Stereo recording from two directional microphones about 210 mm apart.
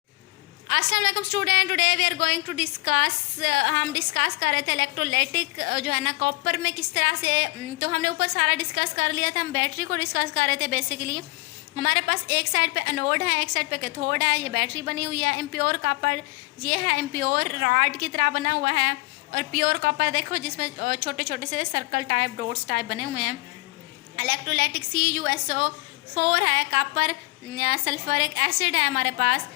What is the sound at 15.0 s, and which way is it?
A woman's voice, 40° right (ahead or behind).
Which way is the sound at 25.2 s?
40° right (ahead or behind).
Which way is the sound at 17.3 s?
45° right (ahead or behind).